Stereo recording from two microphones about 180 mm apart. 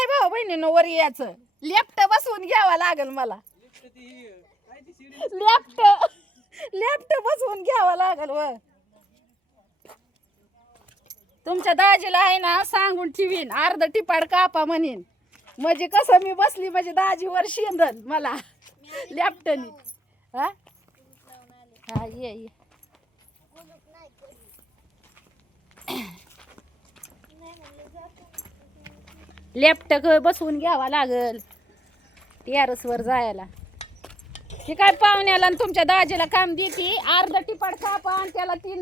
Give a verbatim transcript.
भाऊ बहिणीनं वर यायचं लेफ्ट बसवून घ्यावं लागेल मला लेफ्ट लेफ्ट बसवून घ्यावं लागेल व तुमच्या दाजीला आहे ना सांगून ठेवीन अर्ध टिपाड कापा म्हणीन म्हणजे कसं मी बसली म्हणजे दाजीवर शेंदन मला लेफ्टनी हा हा ये ये लेफ्ट बसवून घ्यावा लागल टेरेस वर जायला हे काय पाहुण्याला तुमच्या दाजीला काम देती अर्ध टिपाड कापा आणि त्याला तीन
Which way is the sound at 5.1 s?
10° left (ahead or behind).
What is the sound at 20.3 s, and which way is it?
Speech, 10° right (ahead or behind).